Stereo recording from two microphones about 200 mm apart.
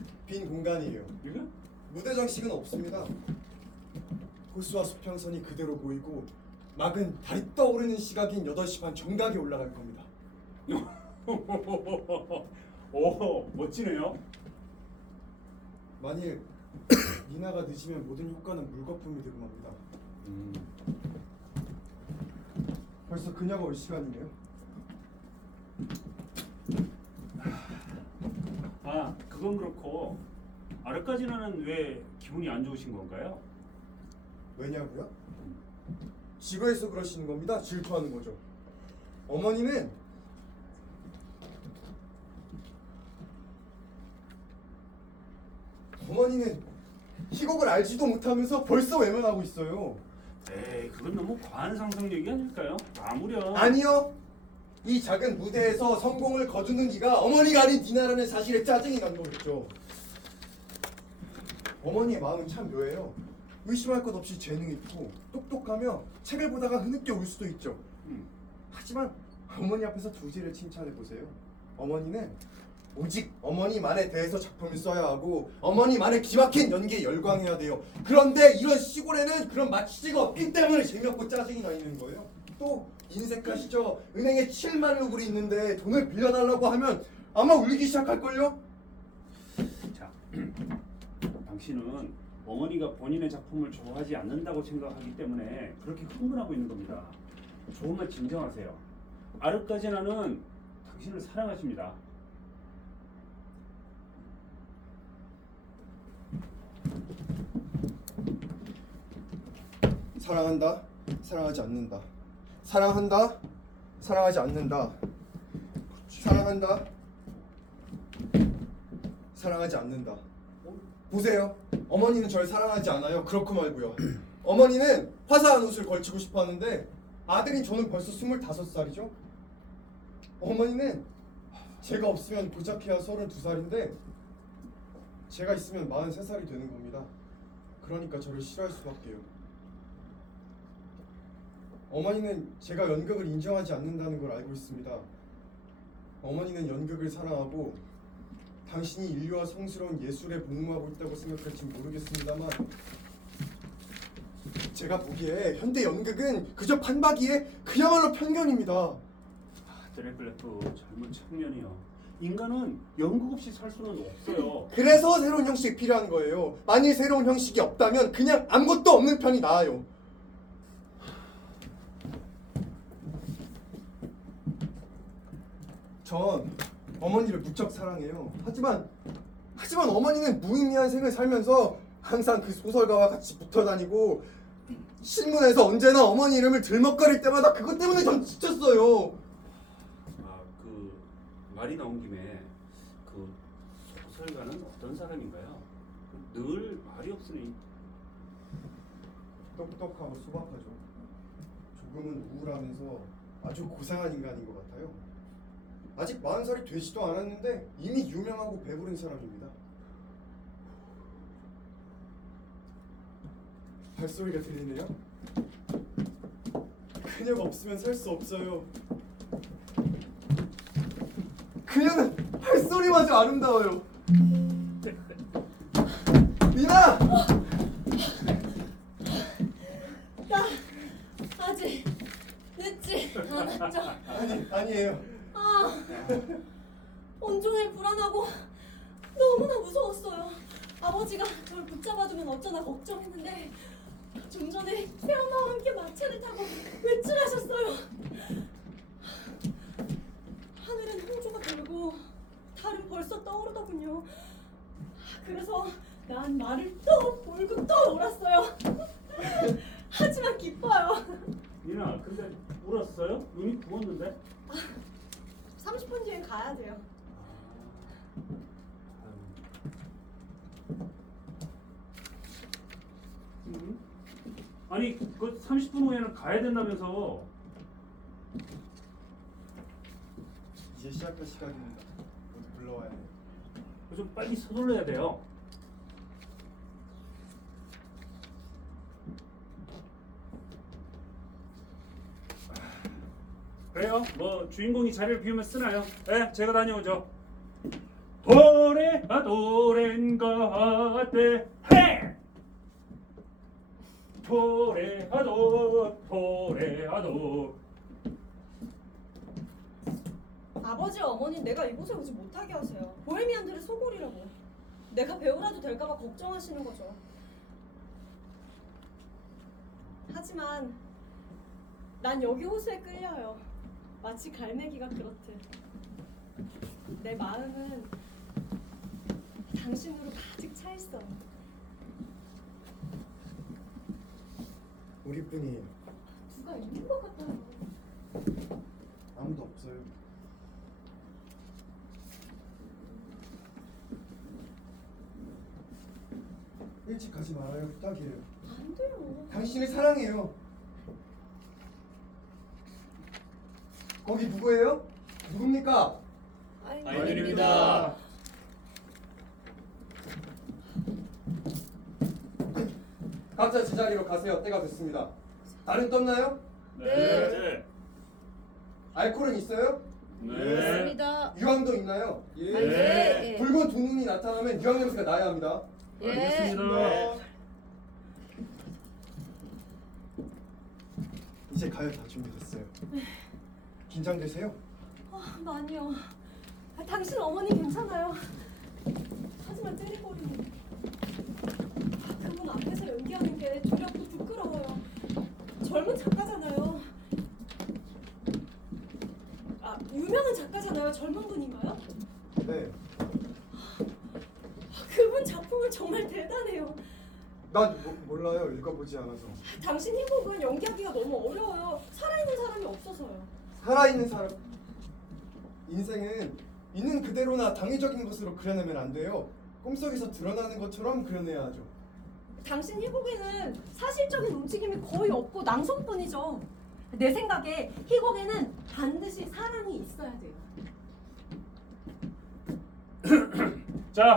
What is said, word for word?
빈 공간이에요. 예? 무대 장식은 없습니다. 호수와 수평선이 그대로 보이고 막은 달이 떠오르는 시각인 여덟 시 반 정각에 올라갈 겁니다. 오, 멋지네요. 만일 니나가 늦으면 모든 효과는 물거품이 되고 맙니다. 음. 벌써 그녀가 올 시간이네요. 아, 그건 그렇고 아래까지는 왜 기분이 안 좋으신 건가요? 왜냐고요? 지구에서 그러시는 겁니다. 질투하는 거죠. 어머니는 어머니는 희곡을 알지도 못하면서 벌써 외면하고 있어요. 에이, 그건 너무 과한 상상력이 아닐까요? 아무렴. 아니요. 이 작은 무대에서 성공을 거두는 이가 어머니가 아닌 니나라는 사실에 짜증이 난 거겠죠. 어머니의 마음은 참 묘해요. 의심할 것 없이 재능 있고 똑똑하며 책을 보다가 흐느껴 울 수도 있죠. 음. 하지만 어머니 앞에서 두지를 칭찬해 보세요. 어머니는 오직 어머니만에 대해서 작품을 써야 하고 어머니만의 기막힌 연기에 열광해야 돼요. 그런데 이런 시골에는 그런 마취제가 없기 때문에 재미없고 짜증이 나 있는 거예요. 또 인색하시죠? 은행에 칠만 루블이 있는데 돈을 빌려달라고 하면 아마 울기 시작할걸요? 자, 당신은 어머니가 본인의 작품을 좋아하지 않는다고 생각하기 때문에 그렇게 흥분하고 있는 겁니다. 조금만 진정하세요. 아르카지나는 당신을 사랑하십니다. 사랑한다, 사랑하지 않는다. 사랑한다, 사랑하지 않는다. 사랑한다, 사랑하지 않는다. 보세요. 어머니는 절 사랑하지 않아요. 그렇고 말고요. 어머니는 화사한 옷을 걸치고 싶어 하는데 아들인 저는 벌써 스물다섯 살이죠. 어머니는 제가 없으면 고작해야 서른두 살인데 제가 있으면 마흔세 살이 되는 겁니다. 그러니까 저를 싫어할 수밖에요. 어머니는 제가 연극을 인정하지 않는다는 걸 알고 있습니다. 어머니는 연극을 사랑하고 당신이 인류와 성스러운 예술에 복무하고 있다고 생각할지 모르겠습니다만 제가 보기에 현대 연극은 그저 판박이에 그야말로 편견입니다. 아, 드레클레프 젊은 청년이요. 인간은 연극 없이 살 수는 없어요. 그래서 새로운 형식이 필요한 거예요. 만일 새로운 형식이 없다면 그냥 아무것도 없는 편이 나아요. 전 어머니를 무척 사랑해요. 하지만 하지만 어머니는 무의미한 생을 살면서 항상 그 소설가와 같이 붙어다니고 신문에서 언제나 어머니 이름을 들먹거릴 때마다 그것 때문에 전 지쳤어요. 아, 그 말이 나온 김에 그 소설가는 어떤 사람인가요? 늘 말이 없으니 똑똑하고 소박하죠. 조금은 우울하면서 아주 고상한 인간인 것 같아요. 아직 마흔 살이 되지도 않았는데 이미 유명하고 배부른 사람입니다. 발소리가 들리네요. 그녀가 없으면 살 수 없어요. 그녀는 발소리마저 아름다워요. 니나! 어. 나 아직 늦지 않았죠? 아니, 아니에요. 아. 온종일 불안하고 너무나 무서웠어요. 아버지가 저를 붙잡아두면 어쩌나 걱정했는데 좀 전에 새엄마와 함께 마차를 타고 외출하셨어요. 하늘엔 홍조가 돌고 달은 벌써 떠오르더군요. 그래서 난 말을 또 울고 또 울었어요. 하지만 기뻐요. 미나, 근데 울었어요? 눈이 부었는데? 아, 삼십 분 뒤엔 가야 돼요. 음? 아니, 그 삼십 분 후에는 가야 된다면서. 이제 시작할 시간입니다. 모두 불러와야 돼요. 좀 빨리 서둘러야 돼요. 그래요. 뭐 주인공이 자리를 비우면 쓰나요? 네, 제가 다녀오죠. 도래가 도래인가 때 해! 도래하도 도래하도. 아버지와 어머니는 내가 이곳에 오지 못하게 하세요. 보헤미안들의 소골이라고. 내가 배우라도 될까봐 걱정하시는 거죠. 하지만 난 여기 호수에 끌려요. 마치 갈매기가 그렇듯. 내 마음은 당신으로 가득 차 있어요. 우리뿐이에요. 누가 있는 것 같아요. 아무도 없어요. 일찍 가지 말아요. 부탁이에요. 안 돼요. 당신을 사랑해요. 거기 누구예요? 누굽니까? 아이들입니다. 각자 제자리로 가세요. 때가 됐습니다. 달은 떴나요? 네. 네. 알코올은 있어요? 네. 있습니다. 유황도 있나요? 예. 네. 붉은 두 눈이 나타나면 유황 냄새가 나야 합니다. 예. 알겠습니다. 네. 이제 가요. 다 준비됐어요. 긴장되세요? 아, 많이요. 아, 당신 어머니 괜찮아요. 하지만 째리거리는 그분 앞에서 연기하는 게 두렵고 부끄러워요. 젊은 작가잖아요. 아, 유명한 작가잖아요. 젊은 분인가요? 네. 아, 그분 작품은 정말 대단해요. 난 모, 몰라요. 읽어보지 않아서. 당신 희곡은 연기하기가 너무 어려워요. 살아있는 사람이 없어서요. 살아있는 사람? 인생은 있는 그대로나 당위적인 것으로 그려내면 안 돼요. 꿈속에서 드러나는 것처럼 그려내야 하죠. 당신 희곡에는 사실적인 움직임이 거의 없고 낭송뿐이죠. 내 생각에 희곡에는 반드시 사랑이 있어야 돼요. 자,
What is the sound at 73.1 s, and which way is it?
A man's voice, 15° left (ahead or behind).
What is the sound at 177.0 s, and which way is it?
Speech, centre (ahead or behind).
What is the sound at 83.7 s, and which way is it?
A man's voice, 30° left (ahead or behind).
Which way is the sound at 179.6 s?
20° left (ahead or behind).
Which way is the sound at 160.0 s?
20° left (ahead or behind).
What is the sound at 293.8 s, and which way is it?
Speech, 15° left (ahead or behind).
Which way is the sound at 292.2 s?
50° right (ahead or behind).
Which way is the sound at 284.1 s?
20° left (ahead or behind).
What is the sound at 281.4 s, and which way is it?
A man's voice, 20° left (ahead or behind).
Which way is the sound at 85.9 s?
10° left (ahead or behind).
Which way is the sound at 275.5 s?
15° left (ahead or behind).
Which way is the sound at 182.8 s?
15° left (ahead or behind).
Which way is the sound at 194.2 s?
25° left (ahead or behind).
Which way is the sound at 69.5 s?
10° left (ahead or behind).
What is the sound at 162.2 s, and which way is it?
A man's voice, 20° left (ahead or behind).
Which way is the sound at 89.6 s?
5° left (ahead or behind).